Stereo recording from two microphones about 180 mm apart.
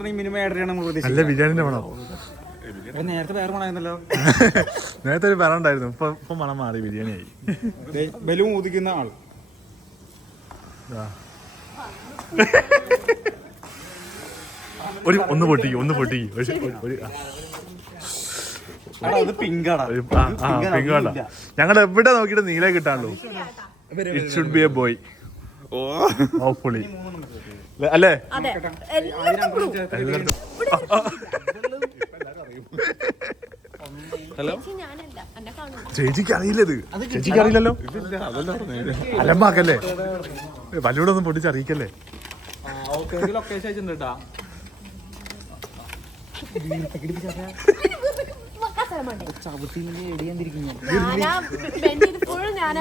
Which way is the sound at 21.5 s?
20° right (ahead or behind).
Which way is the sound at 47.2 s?
Centre (ahead or behind).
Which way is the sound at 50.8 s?
10° right (ahead or behind).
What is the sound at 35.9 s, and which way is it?
Speech, 20° right (ahead or behind).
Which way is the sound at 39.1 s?
20° right (ahead or behind).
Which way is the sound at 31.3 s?
10° right (ahead or behind).